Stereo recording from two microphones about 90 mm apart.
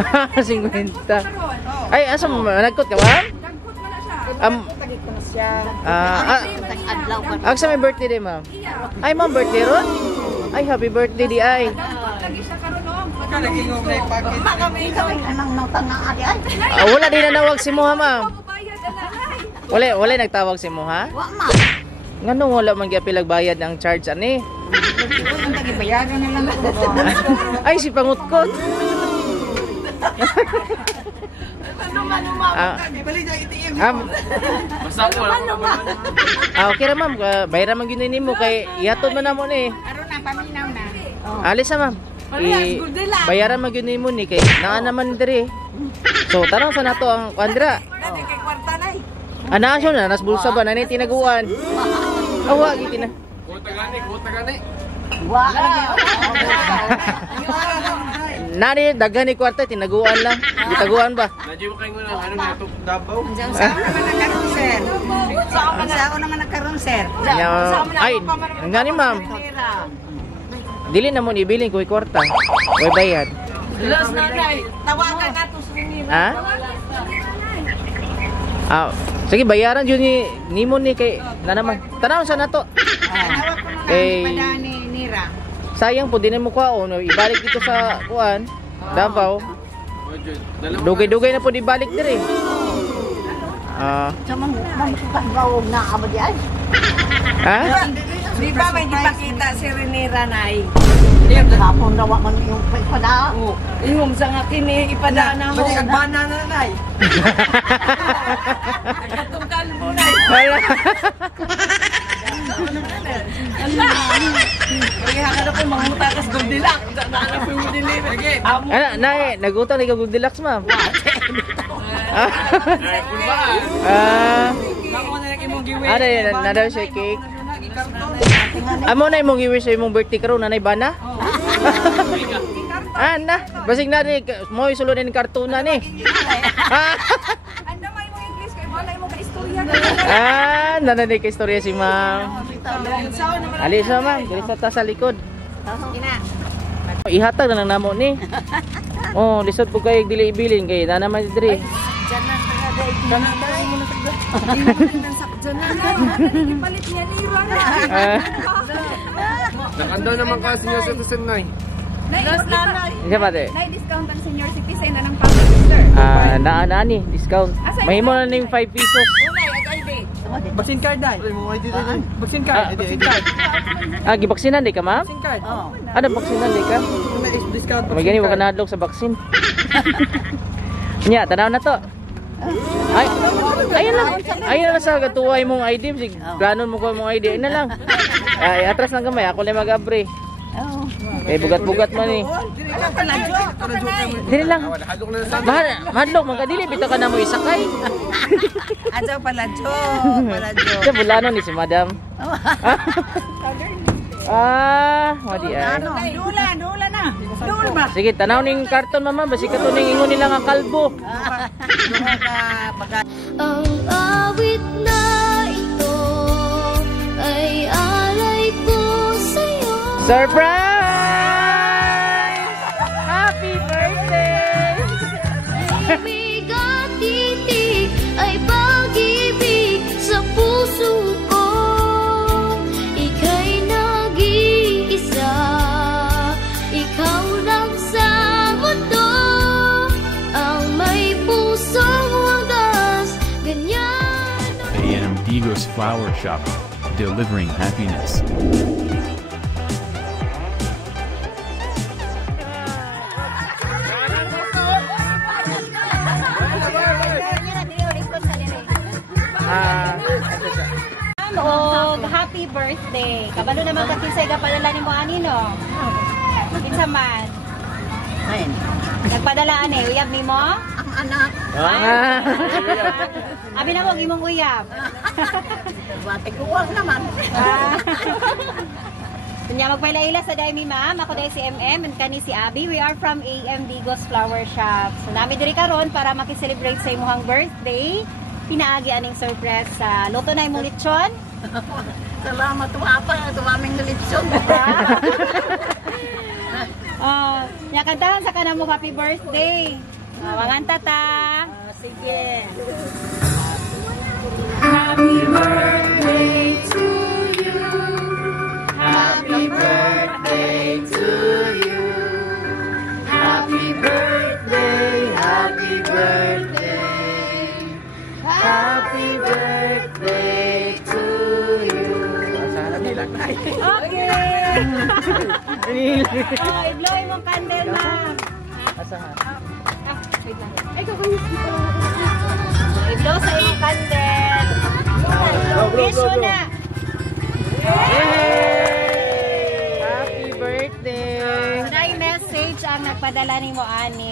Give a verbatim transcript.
fifty. Ay, asa mo? Nagkot ka ba? Nagkot wala siya. Um, Tagit ko na siya. Ah, ah, sa may birthday day, ma'am? Ay, ma'am, birthday ron? Ay, happy birthday di ay. Lagi siya karon no. Nagingog na ipakit. Anang nang tanga adi ay. Ah, wala din nanawag si mo ha, ma'am. Wala, wala nagtawag si mo ha? Wa ma. Ngano wala man giapilag bayad ang charge ani? Bayaran na lang ako. Ay, si pangutkot. Ah, basta ko lang. Ah, okay ra ma'am, bayaran man gyud nimo kay ihatod man namo ni. Aron na paminaw na. Oh. Alis na ma'am. I bayaran man gyud nimo ni kay naa naman diri. So, tarong sa nato ang kwandra. Dati kay kwarta nay. Ana siya na nas bulsa ba na ni tinaguan. Awa gid na. Kota gani, kota gani. Wa lagi. Nani dagan ni kwarta tinaguan lang. Gitaguan ba? Nadyo kay nguna ano nato Davao. Unsa naman nagkaroon sir? Unsa naman nagkaroon sir? Ay, ngani ma'am. Dili na mo ibilin ko kwarta. Way bayad. Los nanay, tawagan nato sa nimo. Ha? Ah, sige bayaran jud ni nimo ni kay na naman. Tanaw sa nato. Kay Nira. Sayang po din mo kuhaon, ibalik dito sa kuan, Davao. Dugay-dugay na po ibalik dire. Ah. Samang mangkagawog na abad yan. Ha? Di ba may dipakita si Renera nay? Hapon daw man yung ipada. Oh, ihom sa nga kini ipada na mo. Basta banana na nay. Katungkal mo nay. Mangutakas Goldilocks. Ano, nay, nagutang ni Goldilocks, ma'am. Ah. Ano yan, nadaw siya cake. Amo na imong i-wish sa imong birthday karon nanay bana? Ah, na. Basig na ni mo isulod ni kartuna ni. Anda may mo English kay wala imong kaistorya. Ah, nanay ka istorya si ma'am. Ali sa ma'am, diri sa ta sa likod. Ihatag na nang namo ni. Oh, lisod po kay dili ibilin kay na naman diri. Diyan na sa day. Diyan na tayo mo na tagda. Diyan sa diyan na. Ipalit niya ni Ron. Nakanda naman ka senior citizen nay. Los nanay. Isa pa de. Nay discount ang senior citizen anang pang-register. Ah, naa na ni discount. Mahimo na ning five pesos. Vaccine card dai. Vaccine card, vaccine card. Ah, gibaksinan di ka, ma'am? Vaccine card. Oo. Ano baksinan di ka? May discount. May gani wala nadlok sa vaccine. Nya, tanaw na to. Ay, ayun lang. Ayun na sa gatuway mong I D, plano mo ko mong I D na lang. Ay, atras lang kamay, ako lang mag-abre. Oh. Eh bugat-bugat man ni. Dili lang. Mahal, mahadlok man kadili bitaw ka na mo isakay. Adto paladyo, paladyo. Sa bulano ni si Madam. Ah, wadi ay. Dula, dula na. Dula ba? Sige, tanaw ning karton mama, basi ka to ning ingon nila nga kalbo. Ang awit na ito ay alay ko sa'yo. Surprise! Happy birthday! Bigat-titik ay pag-ibig sa puso ko. Ika'y nag-iisa, ikaw lang sa mundo. Ang may pusong wagas, ganyan. A M Digos Flower Shop, delivering happiness. Og happy birthday. Kabalo naman ka kinsay ka padala nimo ani no? Kinsa man? Ay. Nagpadala ani uyab nimo? Ang anak. Ah. Abi na mo imong uyab. Wate ko wag naman. Kunya magpaila-ila sa dai mi ma'am, ako dai si M M and kani si Abi. We are from A M Digos Flower Shop. So nami diri karon para maki-celebrate sa imong birthday. Pinaagi aning surprise sa luto na imong lechon. Salamat wapa ito aming lechon. Oh, nya kantahan sa kanamo happy birthday. Uh, manganta ta. Uh, sige. Happy birthday to you. Happy birthday to you. Happy birthday, happy birthday. Happy birthday to you. Okay. Oh, i-blow imong candle na. Asahan? Ah, wait lang. Ay, kukunin dito. I-blow sa imong candle. Wish mo na. Yay! Happy birthday. So, na yung message ang nagpadala ni mo ani.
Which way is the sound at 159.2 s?
5° left (ahead or behind).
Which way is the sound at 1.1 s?
5° right (ahead or behind).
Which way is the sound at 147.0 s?
15° right (ahead or behind).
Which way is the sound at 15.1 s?
20° left (ahead or behind).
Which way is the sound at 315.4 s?
25° left (ahead or behind).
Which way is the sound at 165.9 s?
15° right (ahead or behind).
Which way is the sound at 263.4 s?
30° right (ahead or behind).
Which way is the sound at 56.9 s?
15° right (ahead or behind).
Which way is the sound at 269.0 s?
20° right (ahead or behind).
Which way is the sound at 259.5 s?
20° right (ahead or behind).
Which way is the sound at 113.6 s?
Centre (ahead or behind).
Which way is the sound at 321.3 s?
25° left (ahead or behind).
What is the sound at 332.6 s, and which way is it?
Music, 20° right (ahead or behind).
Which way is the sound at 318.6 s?
25° left (ahead or behind).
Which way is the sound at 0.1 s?
5° left (ahead or behind).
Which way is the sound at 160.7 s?
20° left (ahead or behind).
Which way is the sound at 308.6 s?
20° right (ahead or behind).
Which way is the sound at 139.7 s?
Centre (ahead or behind).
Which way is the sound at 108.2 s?
10° left (ahead or behind).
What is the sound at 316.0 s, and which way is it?
Music, 20° right (ahead or behind).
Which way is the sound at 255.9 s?
20° left (ahead or behind).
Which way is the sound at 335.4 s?
20° right (ahead or behind).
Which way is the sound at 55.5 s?
20° right (ahead or behind).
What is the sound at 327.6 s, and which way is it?
Speech, 25° right (ahead or behind).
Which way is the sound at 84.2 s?
20° right (ahead or behind).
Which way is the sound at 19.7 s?
10° left (ahead or behind).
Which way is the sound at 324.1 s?
30° left (ahead or behind).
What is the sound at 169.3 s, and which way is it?
Hubbub, 15° left (ahead or behind).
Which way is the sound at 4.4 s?
Centre (ahead or behind).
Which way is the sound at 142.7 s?
15° right (ahead or behind).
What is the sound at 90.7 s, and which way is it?
Speech, 10° left (ahead or behind).